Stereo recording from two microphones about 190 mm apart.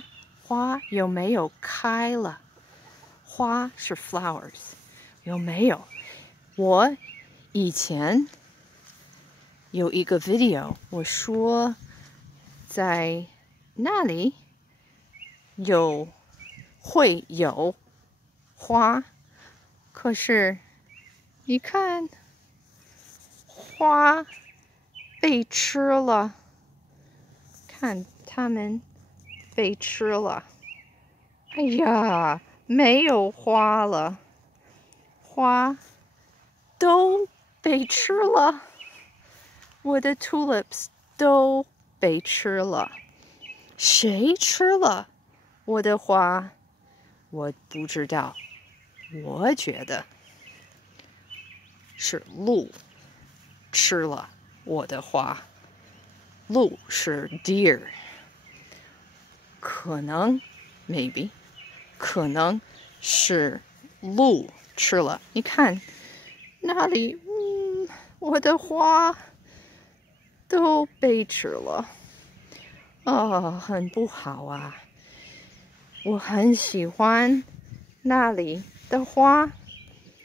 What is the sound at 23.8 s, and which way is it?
A woman's voice, 5° left (ahead or behind).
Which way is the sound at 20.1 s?
10° left (ahead or behind).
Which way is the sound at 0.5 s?
10° left (ahead or behind).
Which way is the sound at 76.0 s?
10° left (ahead or behind).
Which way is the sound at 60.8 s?
20° left (ahead or behind).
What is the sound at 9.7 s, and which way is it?
A woman's voice, 20° left (ahead or behind).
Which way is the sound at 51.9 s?
20° left (ahead or behind).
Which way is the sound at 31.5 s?
5° left (ahead or behind).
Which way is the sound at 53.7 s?
20° left (ahead or behind).